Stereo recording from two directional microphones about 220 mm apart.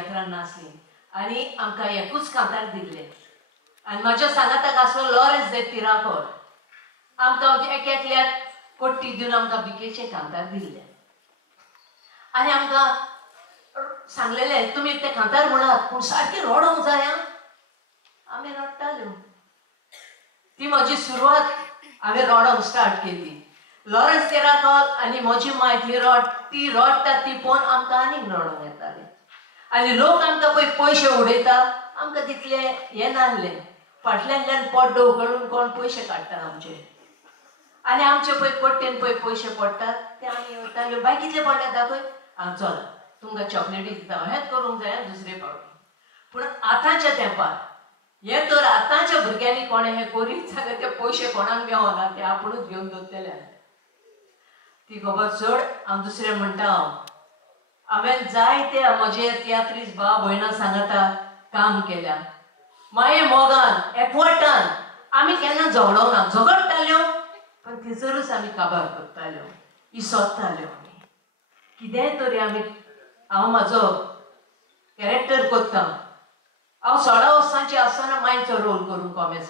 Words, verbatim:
यात्रांना नासली आनी आमकां एकूच कांतार दिल्लें आनी म्हाज्या सांगाताक आसलो लॉरेन्स दे तिराकोर आमकां एक एकल्याक कोट्टी दिवन आमकां बिकेचे कांतार दिल्ले आनी आमकां सांगलेलें तुमी ते कांतार म्हणत पूण सारकें रडोंक जाय आमी रडटाल्यो ती म्हजी सुरवात हांवें रडोंक स्टार्ट केली लॉरेन्स तिराकोर आनी म्हजी माय ती रड ती रडटा ती पळोवन आमकां आनीक रडोंक येतालें आनी लोक आमकां पळय पयशे उडयता आमकां तितलें हें नासलें फाटल्यानल्यान पोट ढवकळून कोण पयशे काडटा आमचे आनी आमचे पळय कोट्टेन पळय पयशे पडटात ते आमी वयताल्यो बाय कितले पडल्यात दाखय आं चल तुमकां चॉकलेटी दिता हेंच करूंक जाय दुसरे फावटी पूण आतांच्या तेंपार हे तर आतांच्या भुरग्यांनी कोणें हें करीत जाल्यार ते पयशे कोणाक मेळना ते आपुणूच घेवन दवरलेले ती खबर चड हांव दुसरें म्हणटा हांव हांवें जायते म्हजे तियात्रीस भाव भयणां सांगता काम केल्या माये मोगान एकवटान आमी केन्ना झगडोंक ना झगडटाल्यो पण थंयसरूच आमी काबार करताल्यो इसोदताल्यो आमी कितेंय तरी आमी हांव म्हाजो कॅरेक्टर कोत्ता हांव सोळा वर्सांची आसतना मायचो रोल करून कॉमेस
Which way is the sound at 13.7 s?
20° right (ahead or behind).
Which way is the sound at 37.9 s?
5° right (ahead or behind).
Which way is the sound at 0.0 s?
10° right (ahead or behind).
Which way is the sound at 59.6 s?
10° right (ahead or behind).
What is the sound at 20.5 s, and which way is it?
A woman's voice, 5° right (ahead or behind).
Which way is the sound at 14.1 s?
5° right (ahead or behind).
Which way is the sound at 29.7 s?
10° right (ahead or behind).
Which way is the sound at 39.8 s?
10° right (ahead or behind).